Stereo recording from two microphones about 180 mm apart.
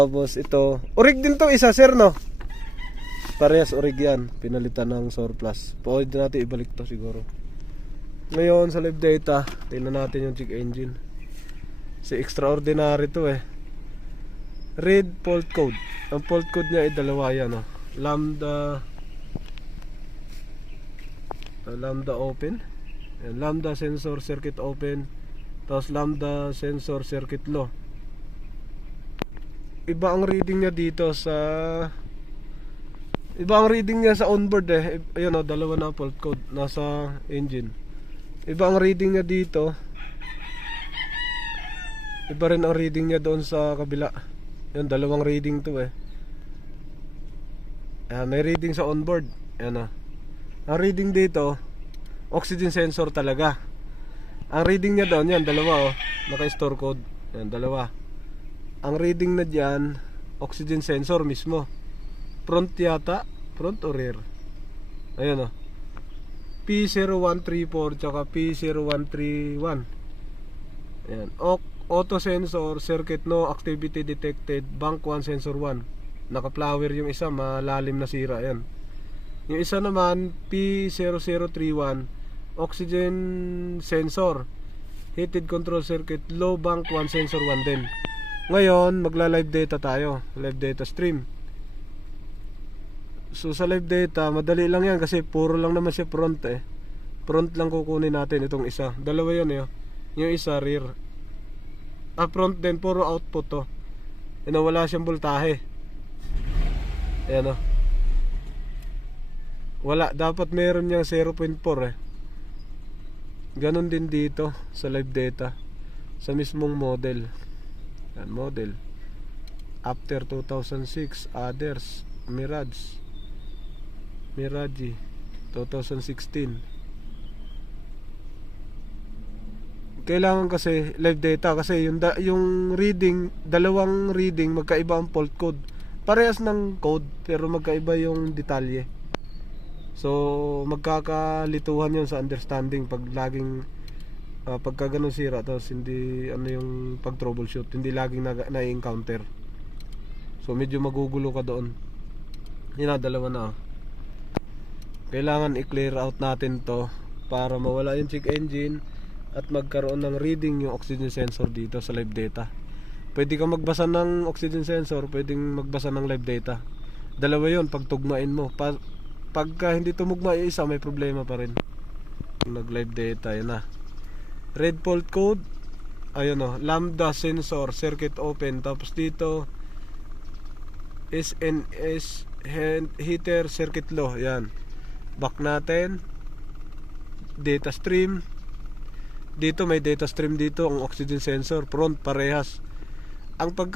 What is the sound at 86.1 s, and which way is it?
Speech, 10° right (ahead or behind).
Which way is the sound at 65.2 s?
5° right (ahead or behind).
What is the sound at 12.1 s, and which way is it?
Speech, 10° right (ahead or behind).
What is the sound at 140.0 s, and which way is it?
Mantra, 10° right (ahead or behind).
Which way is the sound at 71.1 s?
5° right (ahead or behind).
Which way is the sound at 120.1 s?
15° right (ahead or behind).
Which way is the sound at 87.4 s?
Centre (ahead or behind).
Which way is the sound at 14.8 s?
15° right (ahead or behind).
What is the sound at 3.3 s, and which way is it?
Speech, 15° right (ahead or behind).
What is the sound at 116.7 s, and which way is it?
Speech, 10° right (ahead or behind).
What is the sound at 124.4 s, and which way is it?
Speech, 10° right (ahead or behind).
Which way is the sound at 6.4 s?
10° right (ahead or behind).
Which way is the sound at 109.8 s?
10° right (ahead or behind).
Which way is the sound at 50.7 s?
20° right (ahead or behind).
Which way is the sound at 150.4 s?
5° right (ahead or behind).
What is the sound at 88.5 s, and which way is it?
Speech, 15° right (ahead or behind).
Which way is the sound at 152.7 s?
10° right (ahead or behind).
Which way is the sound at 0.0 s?
25° right (ahead or behind).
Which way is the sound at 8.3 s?
15° right (ahead or behind).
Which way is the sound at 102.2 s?
10° right (ahead or behind).